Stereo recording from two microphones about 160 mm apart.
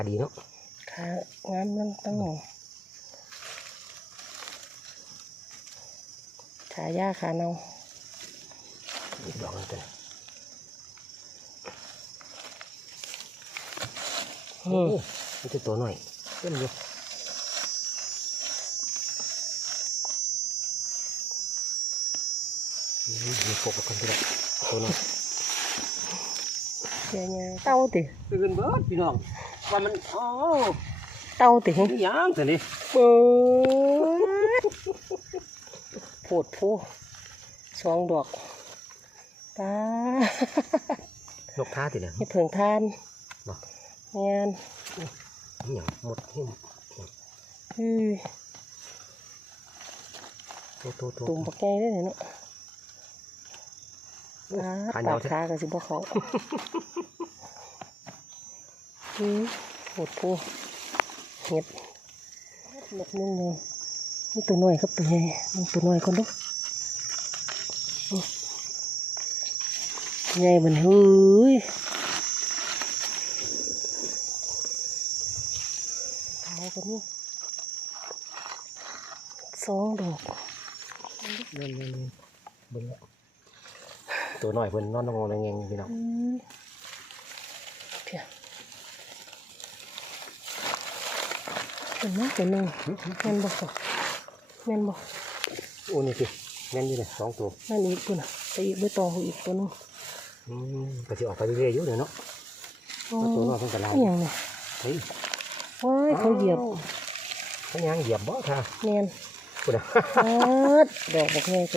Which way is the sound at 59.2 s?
Centre (ahead or behind).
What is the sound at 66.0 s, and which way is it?
Speech, 10° right (ahead or behind).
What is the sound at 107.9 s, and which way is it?
Rub, centre (ahead or behind).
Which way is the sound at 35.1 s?
20° left (ahead or behind).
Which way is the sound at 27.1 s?
Centre (ahead or behind).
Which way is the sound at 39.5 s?
Centre (ahead or behind).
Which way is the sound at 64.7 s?
Centre (ahead or behind).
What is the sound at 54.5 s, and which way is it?
Speech, 10° right (ahead or behind).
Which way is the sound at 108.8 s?
15° right (ahead or behind).